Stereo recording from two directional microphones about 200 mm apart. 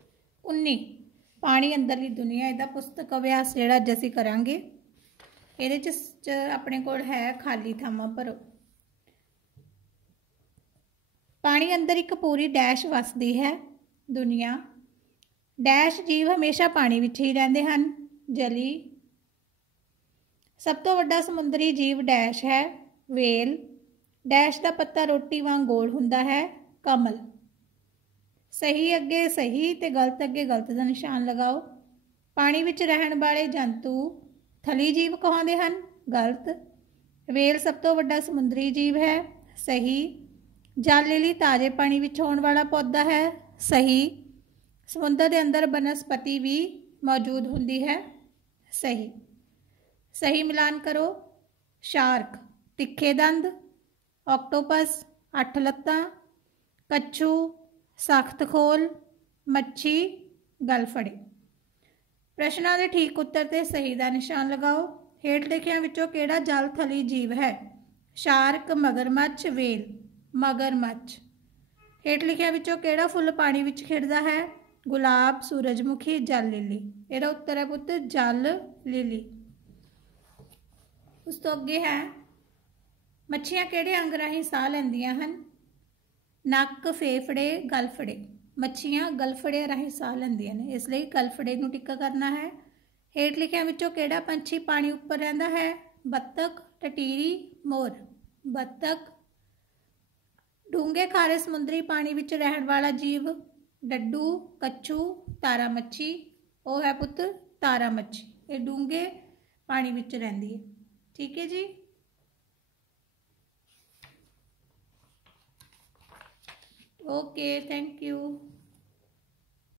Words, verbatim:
उन्नी पानी अंदरली दुनिया इहदा पुस्तक अभ्यास जिहड़ा अज असीं करांगे। इहदे च अपने कोल है खाली थावां भरो। पानी अंदर एक पूरी डैश वसदी है दुनिया। डैश जीव हमेशा पानी विच ही रहिंदे हन। जली सब तो वड्डा समुद्री जीव डैश है वेल। डैश का पत्ता रोटी वांग गोल हुंदा है कमल। सही अगे सही ते गलत अगे गलत का निशान लगाओ। पानी विच रहन वाले जंतु थली जीव कहाउंदे हन गलत। वेल सब तो वड्डा समुद्री जीव है सही। जल लिली ताजे पानी विच होण वाला पौधा है सही। समुद्र के अंदर बनस्पति भी मौजूद हुंदी है सही। सही मिलान करो। शार्क तिखे दंद। ऑक्टोपस अठ लत्तां। कच्छू सख्त खोल। मच्छी गलफड़े। प्रश्नों के ठीक उत्तर ते सही का निशान लगाओ। हेठ लिखियां विचों किहड़ा जल थली जीव है? शार्क, मगरमच्छ, वेल। मगरमच्छ। हेठ लिखियां विचों किहड़ा फुल पानी विच खिड़दा है? गुलाब, सूरजमुखी, जल लिली। इहदा उत्तर है पुत्त जल लिली। उस तो अगे है मच्छियां किहड़े अंग राही साह लैंदियां हन? नक, फेफड़े, गलफड़े। मच्छियां गलफड़े राही साह लैंदियां ने, इसलिए गलफड़े नूं टिक्का करना है। हेठ लिखियां विचों किहड़ा पंछी पानी उपर रहिंदा है? बत्तख, टटीरी, मोर। बत्तख। डूंगे खारे समुद्री पानी विच रहन वाला जीव? डड्डू, कच्छू, तारा मच्छी। वह है पुत्र तारा मच्छी। ये डूंगे पानी विच रहिंदी है। ठीक है जी। Okay, thank you.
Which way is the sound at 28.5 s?
45° right (ahead or behind).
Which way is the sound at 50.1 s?
45° right (ahead or behind).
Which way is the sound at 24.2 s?
40° right (ahead or behind).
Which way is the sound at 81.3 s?
55° right (ahead or behind).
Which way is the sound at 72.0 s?
60° right (ahead or behind).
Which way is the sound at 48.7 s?
45° right (ahead or behind).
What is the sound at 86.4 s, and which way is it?
A woman's voice, 55° right (ahead or behind).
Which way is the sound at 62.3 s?
55° right (ahead or behind).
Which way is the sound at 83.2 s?
55° right (ahead or behind).